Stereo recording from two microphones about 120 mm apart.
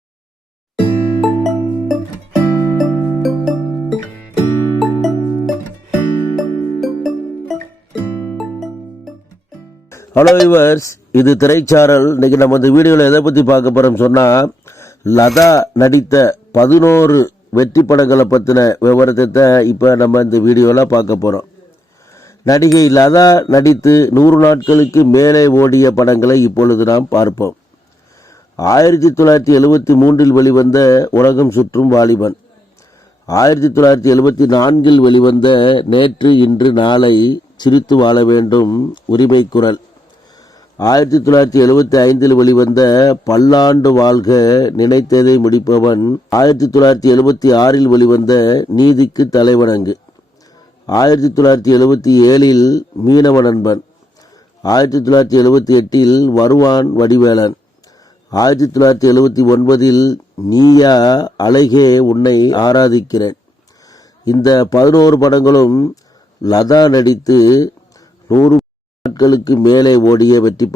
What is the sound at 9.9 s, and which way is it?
Music, 25° left (ahead or behind).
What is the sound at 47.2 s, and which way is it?
A man's voice, 30° left (ahead or behind).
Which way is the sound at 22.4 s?
30° left (ahead or behind).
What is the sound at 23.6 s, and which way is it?
Speech, 25° left (ahead or behind).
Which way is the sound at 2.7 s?
Centre (ahead or behind).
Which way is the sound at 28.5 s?
30° left (ahead or behind).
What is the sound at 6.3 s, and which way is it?
Music, centre (ahead or behind).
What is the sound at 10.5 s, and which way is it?
Speech, 20° left (ahead or behind).